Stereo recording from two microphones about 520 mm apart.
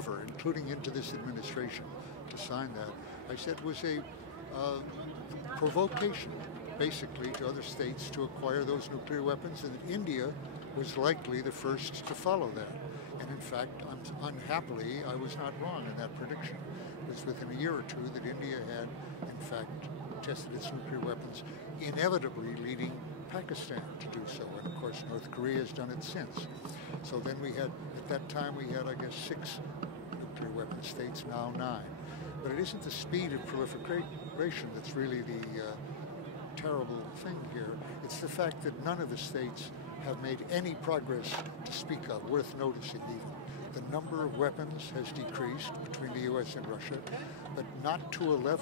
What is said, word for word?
including into this administration, to sign that, I said was a uh, provocation, basically, to other states to acquire those nuclear weapons, and India was likely the first to follow that. And in fact, un unhappily, I was not wrong in that prediction. It was within a year or two that India had, in fact, tested its nuclear weapons, inevitably leading Pakistan to do so. And of course, North Korea has done it since. So then we had, at that time, we had, I guess, six nuclear weapon states, now nine. But it isn't the speed of proliferation that's really the uh, terrible thing here. It's the fact that none of the states have made any progress to speak of, worth noticing even. The number of weapons has decreased between the U S and Russia, but not to a level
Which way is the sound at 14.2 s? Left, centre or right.
Left.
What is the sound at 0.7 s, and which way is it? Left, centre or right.
Speech, left.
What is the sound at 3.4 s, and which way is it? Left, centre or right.
Speech, left.